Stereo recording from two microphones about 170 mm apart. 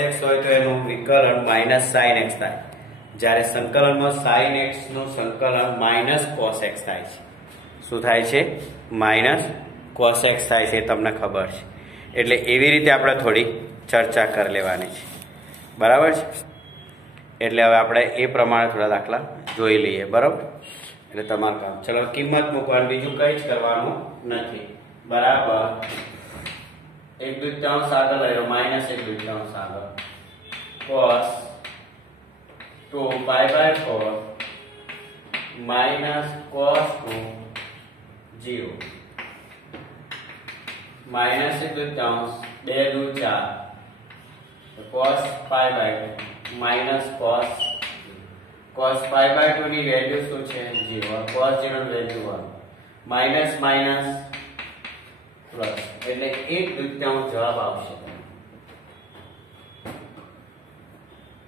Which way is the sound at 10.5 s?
15° left (ahead or behind).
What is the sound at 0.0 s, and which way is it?
A man's voice, 55° left (ahead or behind).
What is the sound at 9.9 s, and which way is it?
A man's voice, 35° left (ahead or behind).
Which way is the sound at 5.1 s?
55° left (ahead or behind).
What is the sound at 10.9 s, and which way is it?
A man's voice, centre (ahead or behind).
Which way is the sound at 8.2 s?
Centre (ahead or behind).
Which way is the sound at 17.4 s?
Centre (ahead or behind).